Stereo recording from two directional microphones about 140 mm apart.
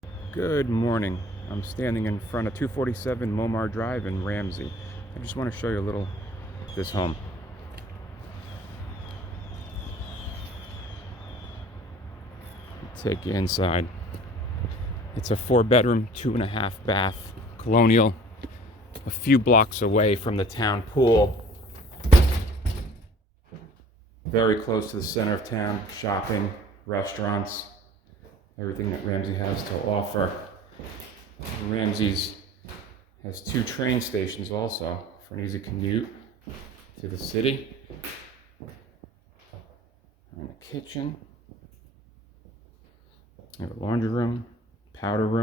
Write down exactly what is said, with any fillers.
Good morning. I'm standing in front of two forty-seven Momar Drive in Ramsey. I just want to show you a little of this home. Take you inside. It's a four bedroom, two and a half bath, colonial, a few blocks away from the town pool. Very close to the center of town, shopping, restaurants, everything that Ramsey has to offer. Ramsey's has two train stations also for an easy commute to the city. And a kitchen. We have a laundry room, powder room.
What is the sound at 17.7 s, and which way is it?
Speech, 70° left (ahead or behind).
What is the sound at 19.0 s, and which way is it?
Speech, 90° left.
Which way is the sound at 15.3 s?
60° left (ahead or behind).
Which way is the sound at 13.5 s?
40° left (ahead or behind).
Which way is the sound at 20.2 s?
35° left (ahead or behind).